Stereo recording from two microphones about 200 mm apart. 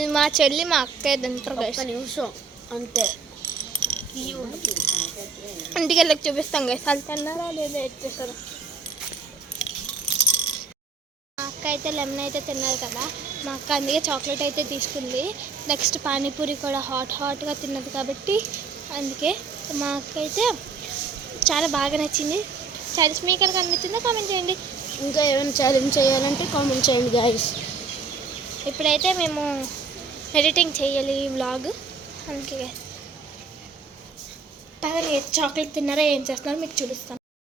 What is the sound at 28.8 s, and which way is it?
A woman's voice, centre (ahead or behind).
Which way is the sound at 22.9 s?
15° right (ahead or behind).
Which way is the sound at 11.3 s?
10° right (ahead or behind).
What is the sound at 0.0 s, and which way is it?
A woman's voice, centre (ahead or behind).